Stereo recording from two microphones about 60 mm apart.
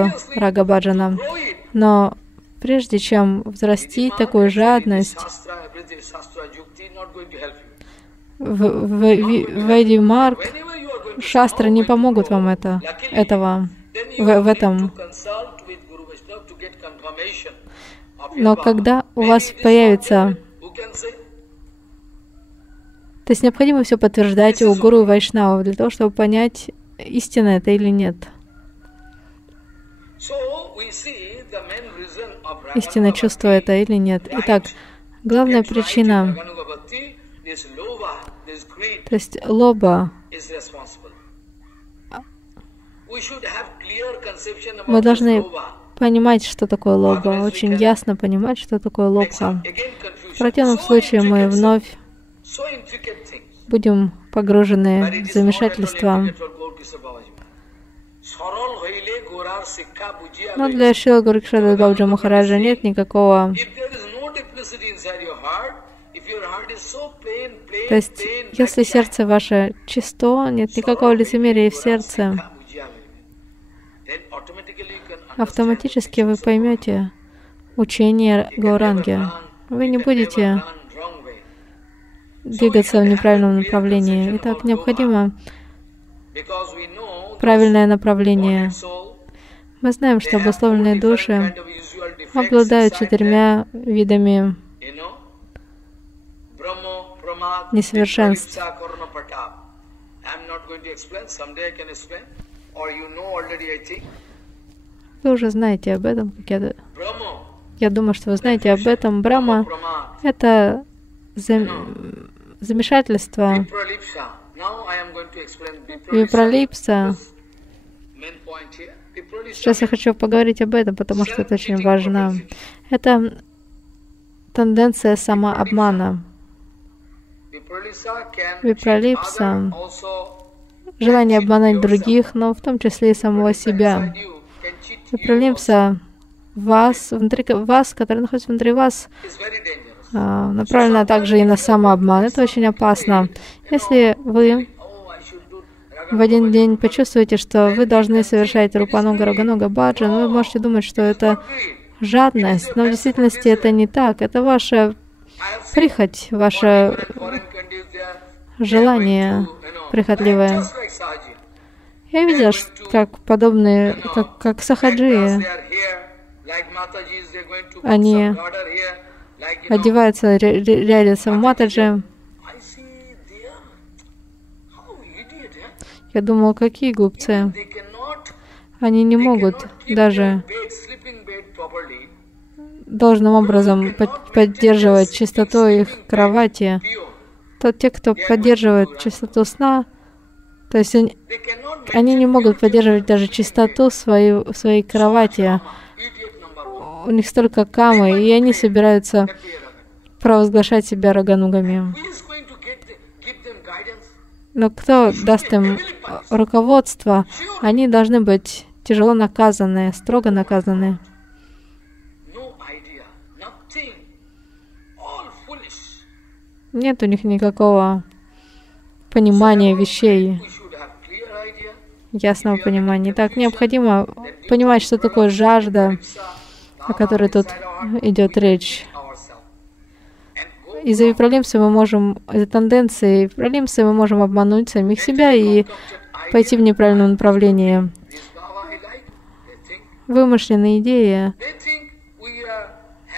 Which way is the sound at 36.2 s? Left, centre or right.
Left.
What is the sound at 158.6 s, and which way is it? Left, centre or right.
Speech, centre.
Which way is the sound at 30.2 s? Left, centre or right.
Left.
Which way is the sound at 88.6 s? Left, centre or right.
Left.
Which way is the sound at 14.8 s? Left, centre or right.
Left.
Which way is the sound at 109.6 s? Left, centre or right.
Left.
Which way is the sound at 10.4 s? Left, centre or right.
Left.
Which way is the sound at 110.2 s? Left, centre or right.
Centre.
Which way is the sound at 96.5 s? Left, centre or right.
Left.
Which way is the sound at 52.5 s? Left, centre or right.
Left.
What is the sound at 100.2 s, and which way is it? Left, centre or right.
A man's voice, left.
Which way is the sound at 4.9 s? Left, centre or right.
Left.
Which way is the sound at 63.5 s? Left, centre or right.
Left.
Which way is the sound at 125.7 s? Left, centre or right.
Left.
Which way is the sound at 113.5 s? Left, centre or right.
Left.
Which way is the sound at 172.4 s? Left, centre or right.
Left.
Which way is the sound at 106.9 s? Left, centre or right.
Left.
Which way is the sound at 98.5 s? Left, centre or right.
Left.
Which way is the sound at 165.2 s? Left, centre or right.
Left.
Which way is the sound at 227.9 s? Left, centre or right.
Centre.